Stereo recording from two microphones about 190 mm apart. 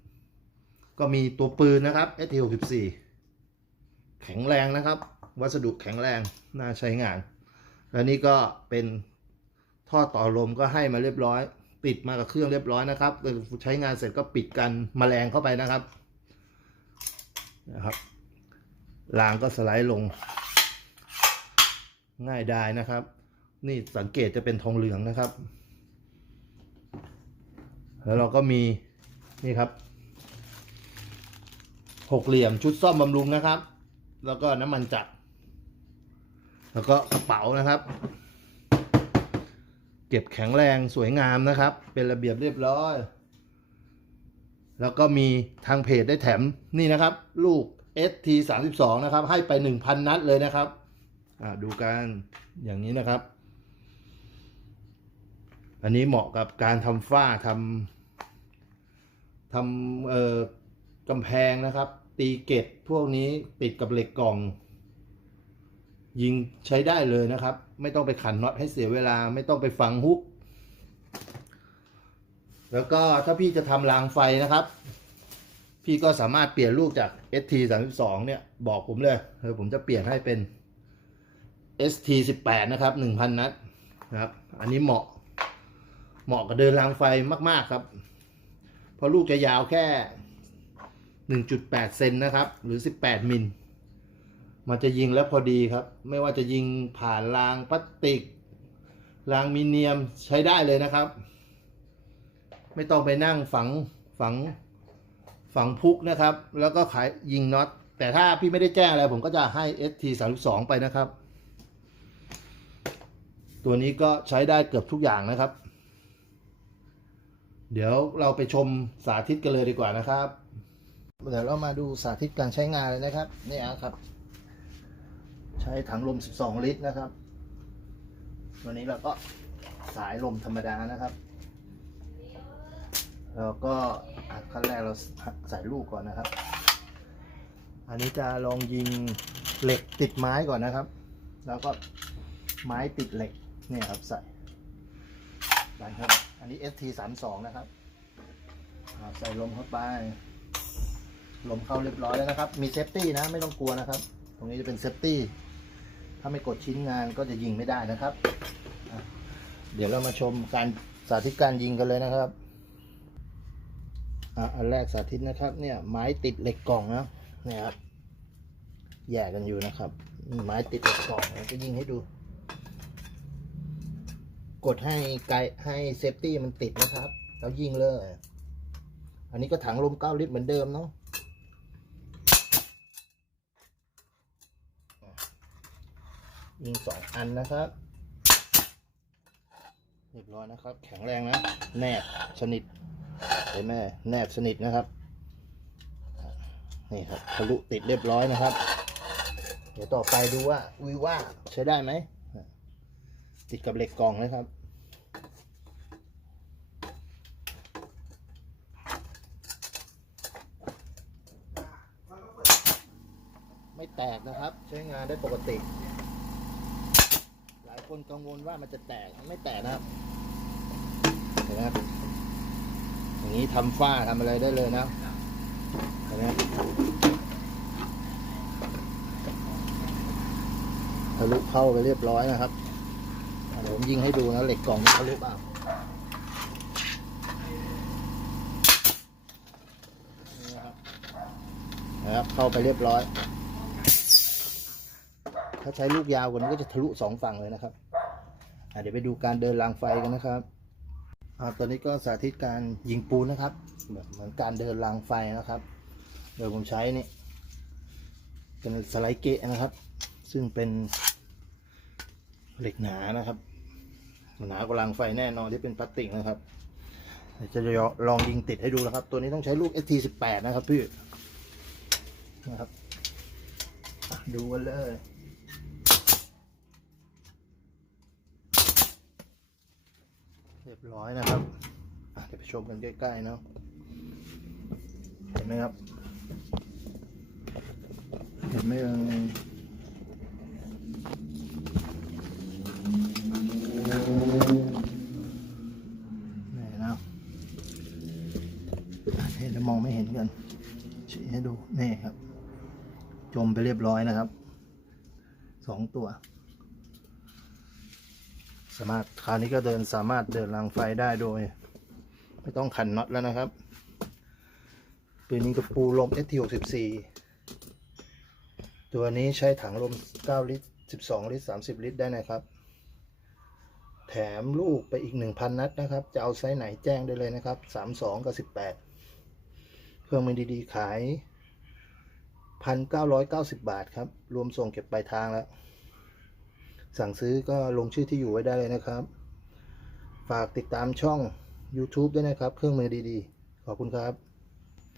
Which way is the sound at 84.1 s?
50° right (ahead or behind).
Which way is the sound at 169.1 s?
25° right (ahead or behind).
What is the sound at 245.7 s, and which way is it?
Speech, 20° right (ahead or behind).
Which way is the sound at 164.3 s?
35° right (ahead or behind).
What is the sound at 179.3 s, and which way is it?
Speech, 30° right (ahead or behind).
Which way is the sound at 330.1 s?
5° right (ahead or behind).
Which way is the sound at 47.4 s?
25° right (ahead or behind).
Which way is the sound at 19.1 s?
50° right (ahead or behind).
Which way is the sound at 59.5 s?
35° right (ahead or behind).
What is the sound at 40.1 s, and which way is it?
Speech, 60° right (ahead or behind).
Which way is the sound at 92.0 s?
45° right (ahead or behind).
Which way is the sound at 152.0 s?
Centre (ahead or behind).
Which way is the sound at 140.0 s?
15° right (ahead or behind).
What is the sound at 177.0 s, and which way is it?
Keys jangling, 30° right (ahead or behind).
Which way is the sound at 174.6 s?
30° right (ahead or behind).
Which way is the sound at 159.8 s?
30° right (ahead or behind).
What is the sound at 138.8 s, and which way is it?
Speech, 35° left (ahead or behind).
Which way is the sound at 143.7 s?
15° right (ahead or behind).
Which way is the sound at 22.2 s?
45° right (ahead or behind).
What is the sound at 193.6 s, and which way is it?
Speech, 20° right (ahead or behind).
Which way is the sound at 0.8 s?
45° right (ahead or behind).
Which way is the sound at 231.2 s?
20° right (ahead or behind).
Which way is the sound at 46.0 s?
65° right (ahead or behind).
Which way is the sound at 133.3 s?
5° right (ahead or behind).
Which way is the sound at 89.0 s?
40° right (ahead or behind).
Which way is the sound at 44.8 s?
55° right (ahead or behind).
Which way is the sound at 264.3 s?
30° right (ahead or behind).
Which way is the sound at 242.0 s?
25° right (ahead or behind).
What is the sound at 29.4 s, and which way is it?
Speech, 50° right (ahead or behind).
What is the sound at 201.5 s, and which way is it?
Cutlery, 30° right (ahead or behind).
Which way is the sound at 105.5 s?
45° right (ahead or behind).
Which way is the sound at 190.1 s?
30° right (ahead or behind).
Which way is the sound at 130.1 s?
10° right (ahead or behind).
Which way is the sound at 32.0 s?
30° right (ahead or behind).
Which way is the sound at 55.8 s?
45° right (ahead or behind).